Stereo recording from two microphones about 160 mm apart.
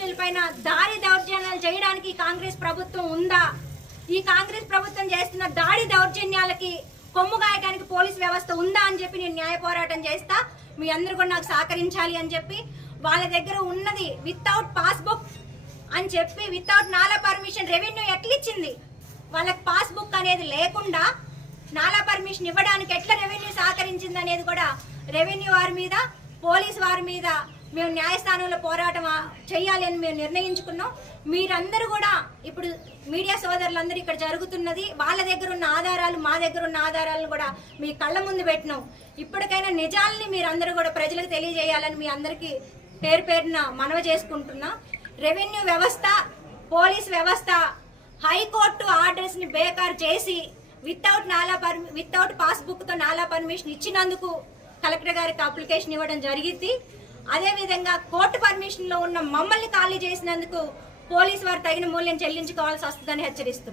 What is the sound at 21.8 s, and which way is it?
A woman's voice, 5° left (ahead or behind).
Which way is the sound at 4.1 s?
5° left (ahead or behind).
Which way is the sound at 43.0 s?
5° left (ahead or behind).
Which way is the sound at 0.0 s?
5° left (ahead or behind).